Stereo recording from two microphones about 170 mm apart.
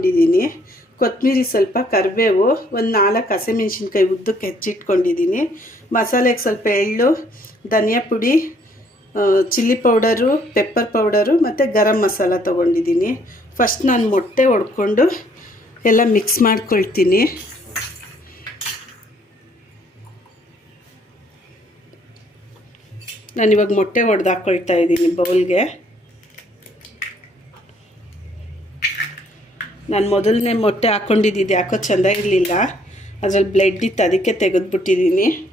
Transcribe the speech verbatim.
ಇದ್ದೀನಿ ಕೊತ್ತಂಬರಿ ಸ್ವಲ್ಪ ಕರಿಬೇವು ಒಂದು ನಾಲ್ಕು ಹಸಿಮೆಣಸಿನ್ಕಾಯಿ ಉದ್ದಕ್ಕೆ ಹೆಚ್ಚಿಟ್ಕೊಂಡಿದ್ದೀನಿ ಮಸಾಲೆಗೆ ಸ್ವಲ್ಪ ಎಳ್ಳು ಧನಿಯಾ ಪುಡಿ ಚಿಲ್ಲಿ ಪೌಡರು ಪೆಪ್ಪರ್ ಪೌಡರು ಮತ್ತು ಗರಂ ಮಸಾಲ ತೊಗೊಂಡಿದ್ದೀನಿ ಫಸ್ಟ್ ನಾನು ಮೊಟ್ಟೆ ಹೊಡ್ಕೊಂಡು ಎಲ್ಲ ಮಿಕ್ಸ್ ಮಾಡ್ಕೊಳ್ತೀನಿ ನಾನಿವಾಗ ಮೊಟ್ಟೆ ಹೊಡೆದು ಹಾಕ್ಕೊಳ್ತಾ ಇದ್ದೀನಿ ಬೌಲ್ಗೆ ನಾನು ಮೊದಲನೇ ಮೊಟ್ಟೆ ಹಾಕ್ಕೊಂಡಿದ್ದು ಯಾಕೋ ಚೆಂದ ಇರಲಿಲ್ಲ ಅದರಲ್ಲಿ ಬ್ಲಡ್ ಇತ್ತು ಅದಕ್ಕೆ ತೆಗೆದುಬಿಟ್ಟಿದ್ದೀನಿ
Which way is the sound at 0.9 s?
60° left (ahead or behind).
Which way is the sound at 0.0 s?
60° left (ahead or behind).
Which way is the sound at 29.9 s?
40° left (ahead or behind).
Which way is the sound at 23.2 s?
45° left (ahead or behind).